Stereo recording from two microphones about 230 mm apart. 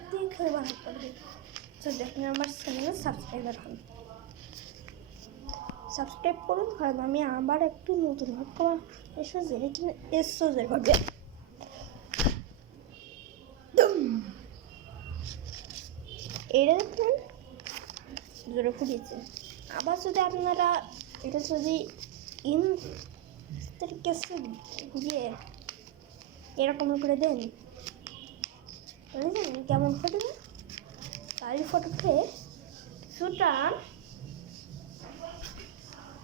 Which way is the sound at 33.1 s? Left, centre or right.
Right.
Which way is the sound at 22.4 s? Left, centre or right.
Right.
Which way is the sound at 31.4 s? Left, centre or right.
Right.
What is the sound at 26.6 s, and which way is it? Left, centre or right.
A woman's voice, right.